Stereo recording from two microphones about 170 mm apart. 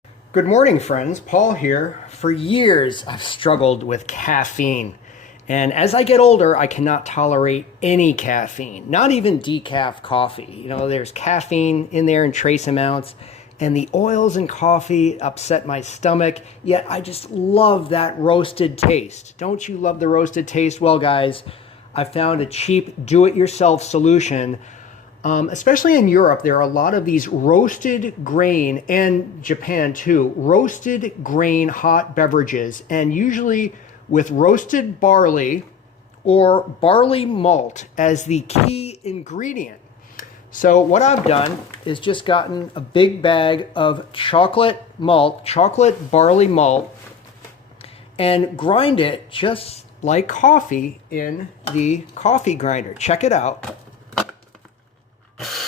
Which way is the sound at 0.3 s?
40° left (ahead or behind).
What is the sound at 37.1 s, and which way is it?
Speech, 35° left (ahead or behind).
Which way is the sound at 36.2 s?
35° left (ahead or behind).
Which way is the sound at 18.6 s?
35° left (ahead or behind).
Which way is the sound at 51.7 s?
45° left (ahead or behind).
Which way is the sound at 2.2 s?
35° left (ahead or behind).